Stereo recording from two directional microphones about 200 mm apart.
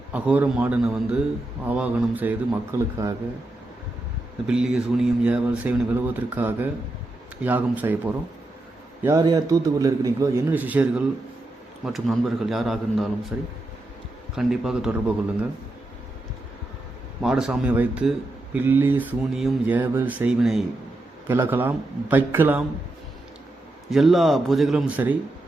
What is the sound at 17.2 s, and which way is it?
A man's voice, 5° right (ahead or behind).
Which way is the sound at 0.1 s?
5° right (ahead or behind).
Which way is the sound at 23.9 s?
Centre (ahead or behind).